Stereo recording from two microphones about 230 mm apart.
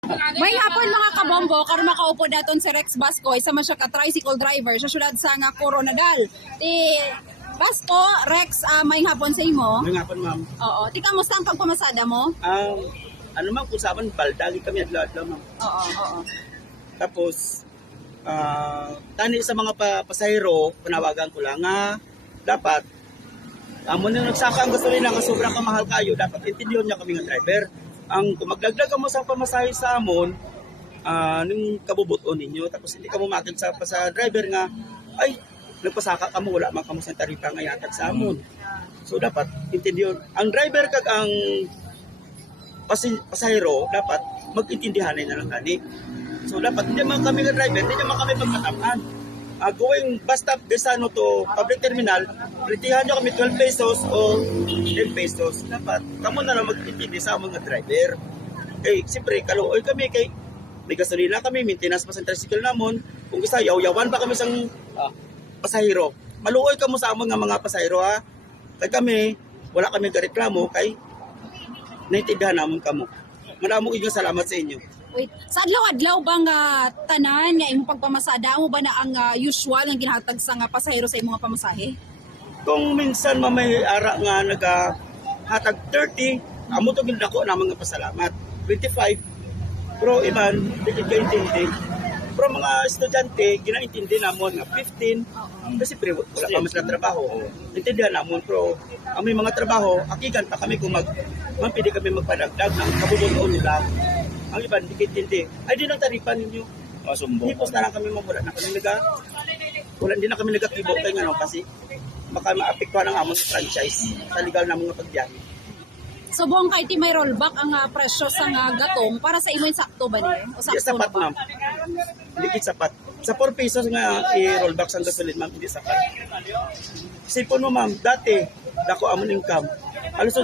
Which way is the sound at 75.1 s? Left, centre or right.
Right.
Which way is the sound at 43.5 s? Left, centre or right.
Centre.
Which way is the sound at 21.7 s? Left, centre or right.
Centre.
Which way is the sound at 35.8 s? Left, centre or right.
Centre.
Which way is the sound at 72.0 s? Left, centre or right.
Centre.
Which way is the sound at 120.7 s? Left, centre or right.
Centre.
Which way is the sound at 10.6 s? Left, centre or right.
Right.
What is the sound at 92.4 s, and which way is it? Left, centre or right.
Speech, centre.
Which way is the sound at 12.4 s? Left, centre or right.
Centre.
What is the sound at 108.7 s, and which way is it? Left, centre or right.
A man's voice, centre.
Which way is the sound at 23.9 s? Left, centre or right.
Centre.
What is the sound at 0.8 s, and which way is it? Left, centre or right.
Speech, centre.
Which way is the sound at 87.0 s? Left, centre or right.
Centre.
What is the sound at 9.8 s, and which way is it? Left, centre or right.
Speech, centre.